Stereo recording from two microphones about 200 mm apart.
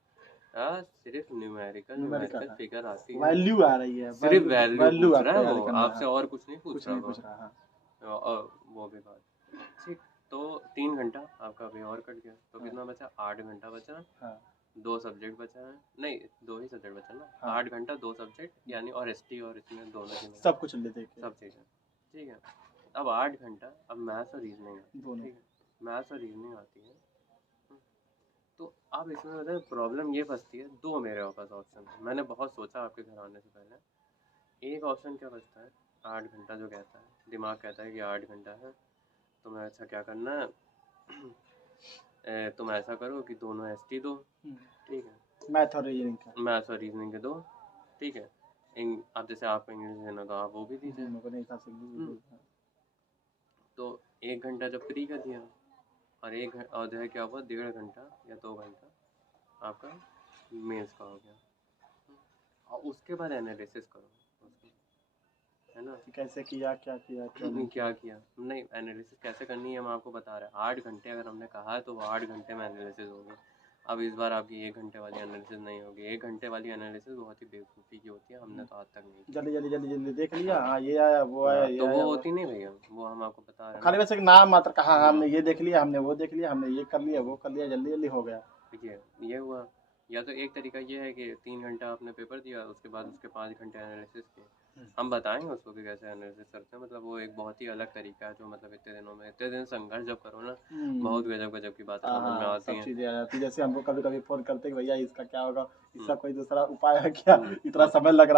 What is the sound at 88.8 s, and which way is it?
Speech, 15° right (ahead or behind).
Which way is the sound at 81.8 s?
15° right (ahead or behind).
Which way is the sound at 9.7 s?
15° right (ahead or behind).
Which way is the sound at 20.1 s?
25° left (ahead or behind).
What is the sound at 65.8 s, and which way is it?
Speech, 10° right (ahead or behind).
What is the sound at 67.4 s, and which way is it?
Speech, 15° right (ahead or behind).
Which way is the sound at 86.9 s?
20° left (ahead or behind).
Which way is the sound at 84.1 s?
25° left (ahead or behind).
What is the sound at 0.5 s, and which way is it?
Speech, 15° right (ahead or behind).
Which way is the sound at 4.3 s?
15° right (ahead or behind).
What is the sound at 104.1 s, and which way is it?
A man's voice, 20° left (ahead or behind).